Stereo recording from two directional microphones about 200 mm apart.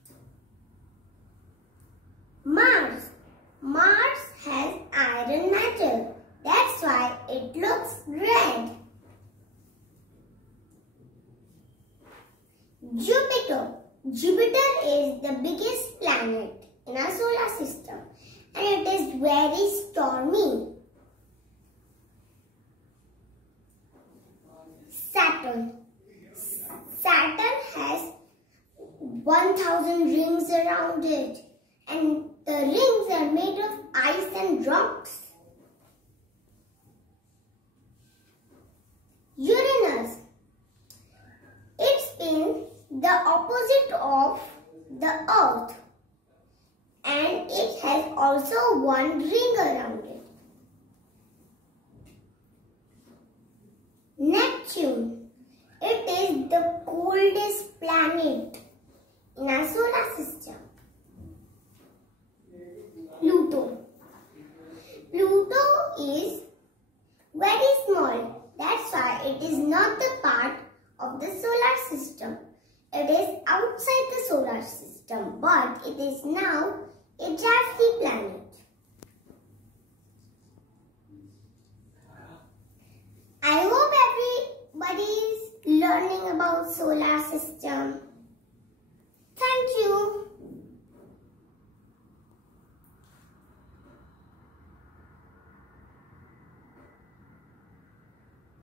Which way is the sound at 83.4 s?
15° right (ahead or behind).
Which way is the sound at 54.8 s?
15° right (ahead or behind).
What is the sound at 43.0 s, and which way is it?
A child's voice, 15° right (ahead or behind).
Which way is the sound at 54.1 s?
15° right (ahead or behind).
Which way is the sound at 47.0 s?
15° right (ahead or behind).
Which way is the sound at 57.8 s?
15° right (ahead or behind).